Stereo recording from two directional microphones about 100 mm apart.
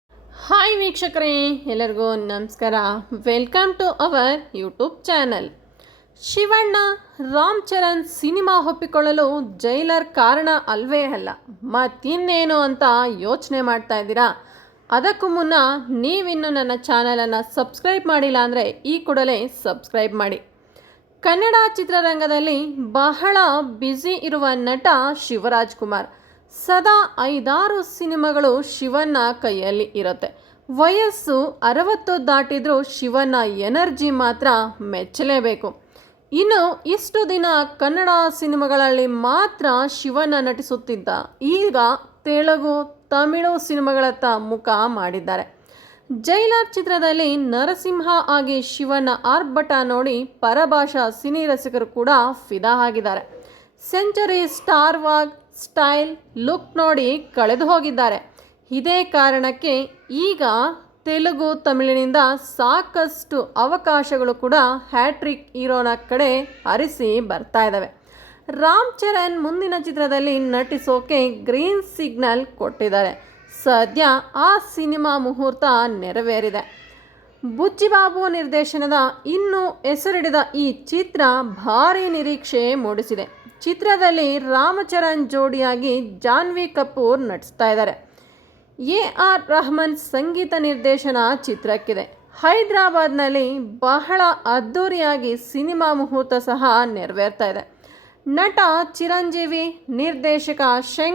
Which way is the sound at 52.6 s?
45° right (ahead or behind).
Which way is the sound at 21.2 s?
45° right (ahead or behind).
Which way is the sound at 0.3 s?
45° right (ahead or behind).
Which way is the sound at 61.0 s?
45° right (ahead or behind).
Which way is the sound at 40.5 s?
40° right (ahead or behind).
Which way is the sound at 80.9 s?
30° right (ahead or behind).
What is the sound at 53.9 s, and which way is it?
A woman's voice, 30° right (ahead or behind).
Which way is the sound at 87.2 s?
35° right (ahead or behind).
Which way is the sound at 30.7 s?
35° right (ahead or behind).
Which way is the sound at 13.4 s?
30° right (ahead or behind).